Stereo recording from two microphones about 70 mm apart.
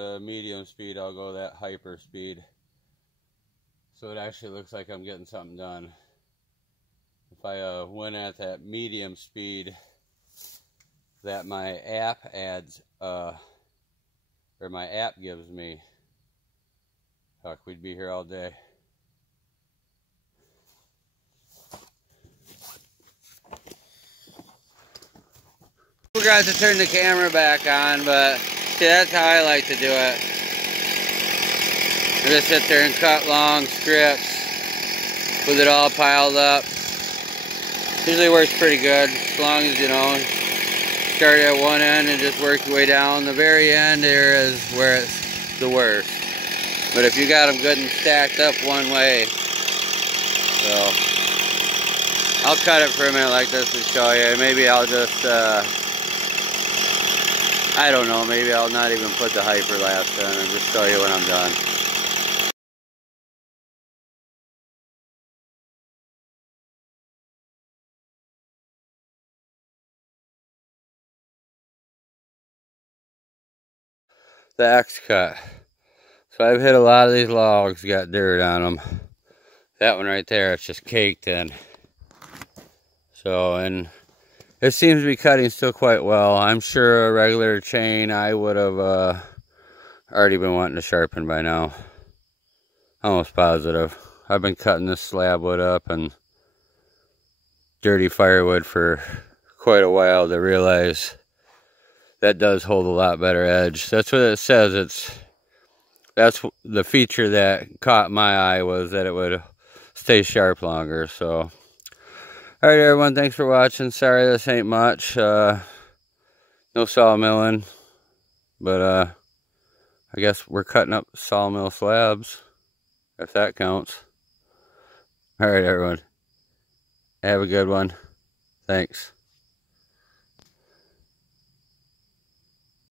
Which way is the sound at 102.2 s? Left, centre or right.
Left.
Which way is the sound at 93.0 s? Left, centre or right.
Left.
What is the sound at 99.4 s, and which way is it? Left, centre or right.
Speech, right.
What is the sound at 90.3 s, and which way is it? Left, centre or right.
Speech, left.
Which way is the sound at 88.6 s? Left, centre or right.
Left.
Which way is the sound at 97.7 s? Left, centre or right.
Left.